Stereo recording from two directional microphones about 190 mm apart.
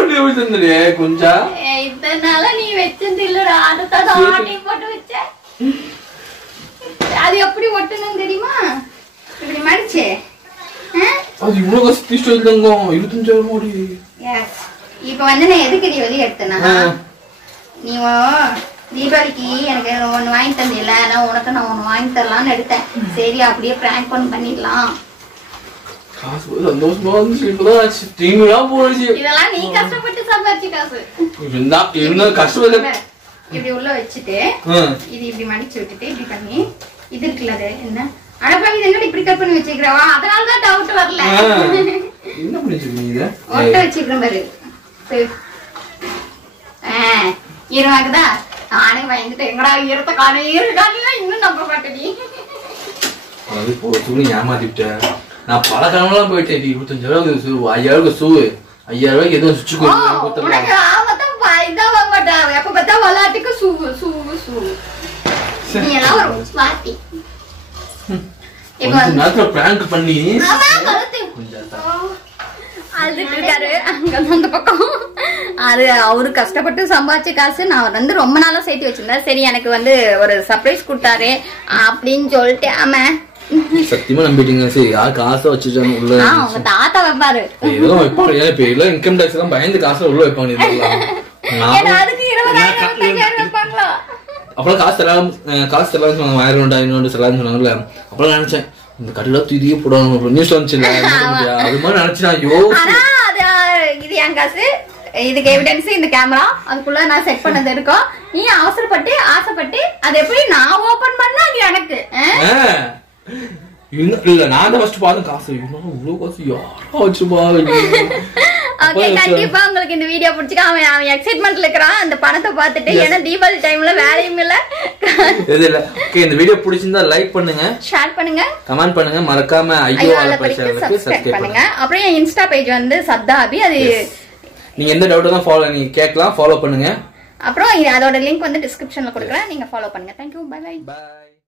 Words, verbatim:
கொஞ்சம் இத்தனால நீ வச்சது இல்லடா அடுத்தது ஆட்டி போட்டு வச்ச அது எப்படி ஒட்டணும் தெரியுமா இப்படி மடிச்சே அது இவ்வளவு கஷ்டி சொல்லுங்க இருபத்தஞ்சு கோடி எஸ் இப்போ வந்து நான் எதுக்கு நீ வெளிய எடுத்தனா நீ தீபாவளிக்கு எனக்கு ஒன்னு வாங்கி தந்தியல நான் உனக்கு நான் ஒன்னு வாங்கி தரலாம்னு எடுத்தேன் சரி அப்படியே பிராங்க் பண்ண பண்ணிடலாம் காசு சந்தோஷமா வந்து இப்பதான் டீம்லா போறீங்க இதெல்லாம் நீ கஷ்டப்பட்டு சம்பாதிச்ச காசு இருந்தா என்ன கஷ்டப்பட்டு இப்படி உள்ள வச்சிட்டு இது இப்படி மடிச்சு விட்டுட்டு இப்படி பண்ணி இது இருக்குல அது என்ன அடப்பா இது என்னடி இப்படி கட் பண்ணி வச்சிக்கறவா அதனால தான் டவுட் வரல என்ன பண்ணி வச்சிருக்கீங்க இத ஒட்ட வச்சிக்கறேன் பாரு ஆ ஈரமாக்குதா நானே பயந்துட்டு எங்கடா ஈரத்தை காணே ஈரகாலில இன்னும் நம்ப மாட்டேடி அது போ துணி ஏமாத்திட்ட நான் பல காலம்லாம் போயிட்டேன் இருபத்தஞ்சாயிரம் சூ ஐயாயிரம் சூ ஐயாயிரம் ரூபாய்க்கு எதுவும் சுச்சு கொடுத்து இதான் வாங்க மாட்டேன் எப்ப பார்த்தா விளையாட்டுக்கு சூ சூ சூ நீ எல்லாம் ஒரு ஸ்மார்ட்டி இப்போ நாட்ல பிராங்க் பண்ணி ஆமா கரெக்ட் அழுதுட்டு இருக்காரு அங்க அந்த பக்கம் அது அவரு கஷ்டப்பட்டு சம்பாதிச்ச காசு நான் வந்து ரொம்ப நாளா சேர்த்து வச்சிருந்தேன் சரி எனக்கு வந்து ஒரு சர்ப்ரைஸ் கொடுத்தாரு அப்படின்னு சொல்லிட்டு ஆமா சத்தியமா நம்பிட்டீங்க சரி யார் காசை வச்சுட்டாங்க உள்ள அவங்க தாத்தா வைப்பாரு ஏதோ வைப்பாங்க ஏன்னா இப்ப எல்லாம் இன்கம் டாக்ஸ் எல்லாம் பயந்து காசை உள்ள வைப்பாங்க அதுக்கு இருபதாயிரம் வைப்பாங்களா அப்புறம் காசு தரலாம் காசு தரலாம் சொன்னாங்க ஆயிரம் ரெண்டு ஐநூறு தரலாம் சொன்னாங்கல்ல அப்புறம் நினைச்சேன் இந்த கடையில தூதியே போடணும் நியூஸ்ல வந்துச்சுல்ல அது மாதிரி நினைச்சேன் ஐயோ இது என் காசு இதுக்கு எவிடன்ஸ் இந்த கேமரா அதுக்குள்ள நான் செட் பண்ணது இருக்கோம் நீ அவசரப்பட்டு ஆசைப்பட்டு அது எப்படி நான் ஓபன் பண்ணா அது எனக்கு இல்ல நான் தான் ஃபர்ஸ்ட் பாத்தேன் காசு இவ்வளவு காசு யாரா வச்சிருப்பாங்க ஓகே கண்டிப்பா உங்களுக்கு இந்த வீடியோ பிடிச்சிருக்கா அவன் அவன் எக்ஸைட்மென்ட்ல இருக்கறான் அந்த பணத்தை பார்த்துட்டு ஏன்னா தீபாவளி டைம்ல வேலையும் இல்ல இது இல்ல ஓகே இந்த வீடியோ பிடிச்சிருந்தா லைக் பண்ணுங்க ஷேர் பண்ணுங்க கமெண்ட் பண்ணுங்க மறக்காம ஐயோ ஆலப்பை சேனலுக்கு சப்ஸ்கிரைப் பண்ணுங்க அப்புறம் என் இன்ஸ்டா பேஜ் வந்து சத்தாபி அது நீங்க எந்த டவுட் தான் ஃபாலோ நீங்க கேட்கலாம் ஃபாலோ பண்ணுங்க அப்புறம் அதோட லிங்க் வந்து டிஸ்கிரிப்ஷன்ல கொடுக்கிறேன் நீங்க ஃபாலோ பண்ணுங்க thank you by by by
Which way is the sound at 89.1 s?
25° left (ahead or behind).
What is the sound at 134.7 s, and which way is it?
Speech, 15° left (ahead or behind).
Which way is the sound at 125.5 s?
15° left (ahead or behind).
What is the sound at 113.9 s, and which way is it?
A man's voice, 40° left (ahead or behind).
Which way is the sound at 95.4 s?
30° left (ahead or behind).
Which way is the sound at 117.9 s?
Centre (ahead or behind).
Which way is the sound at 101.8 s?
10° left (ahead or behind).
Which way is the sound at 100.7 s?
Centre (ahead or behind).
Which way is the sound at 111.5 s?
10° left (ahead or behind).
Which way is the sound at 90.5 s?
5° left (ahead or behind).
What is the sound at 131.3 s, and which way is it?
A woman's voice, centre (ahead or behind).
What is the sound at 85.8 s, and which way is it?
A woman's voice, 5° left (ahead or behind).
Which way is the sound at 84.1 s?
20° left (ahead or behind).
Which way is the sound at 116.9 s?
30° left (ahead or behind).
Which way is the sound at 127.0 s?
15° left (ahead or behind).